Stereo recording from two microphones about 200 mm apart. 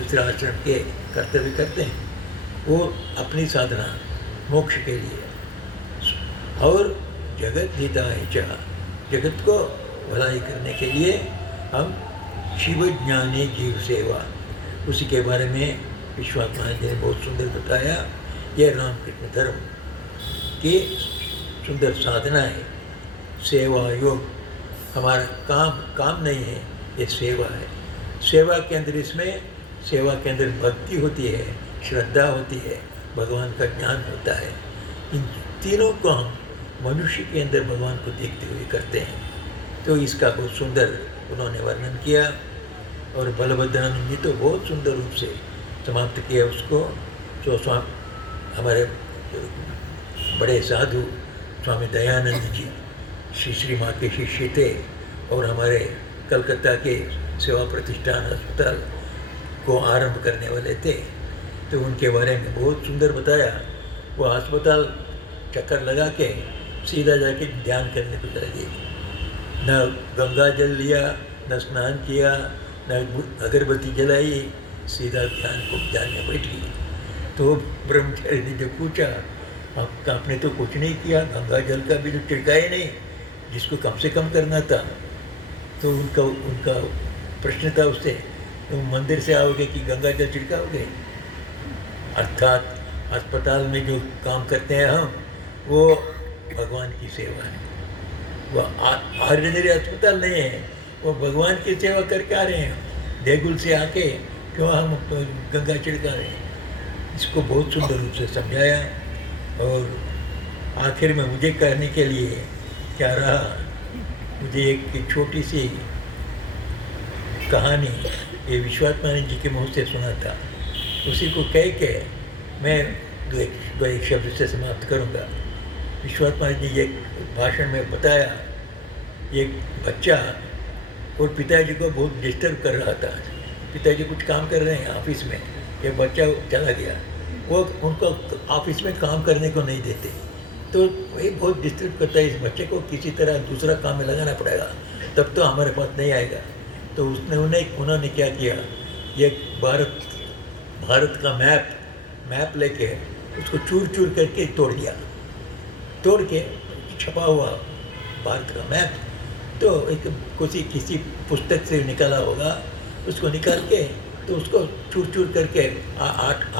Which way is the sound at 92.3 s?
40° left (ahead or behind).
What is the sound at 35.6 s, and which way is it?
A man's voice, 40° left (ahead or behind).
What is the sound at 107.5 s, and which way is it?
A man's voice, 45° left (ahead or behind).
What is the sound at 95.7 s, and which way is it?
A man's voice, 45° left (ahead or behind).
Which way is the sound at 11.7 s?
45° left (ahead or behind).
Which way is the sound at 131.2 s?
40° left (ahead or behind).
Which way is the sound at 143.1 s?
40° left (ahead or behind).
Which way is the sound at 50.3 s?
40° left (ahead or behind).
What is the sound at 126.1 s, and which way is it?
A man's voice, 40° left (ahead or behind).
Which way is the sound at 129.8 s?
40° left (ahead or behind).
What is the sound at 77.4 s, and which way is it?
A man's voice, 45° left (ahead or behind).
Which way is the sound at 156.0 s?
40° left (ahead or behind).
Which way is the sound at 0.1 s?
40° left (ahead or behind).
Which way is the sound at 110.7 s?
40° left (ahead or behind).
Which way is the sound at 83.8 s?
45° left (ahead or behind).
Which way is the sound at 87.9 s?
80° left.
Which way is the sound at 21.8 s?
40° left (ahead or behind).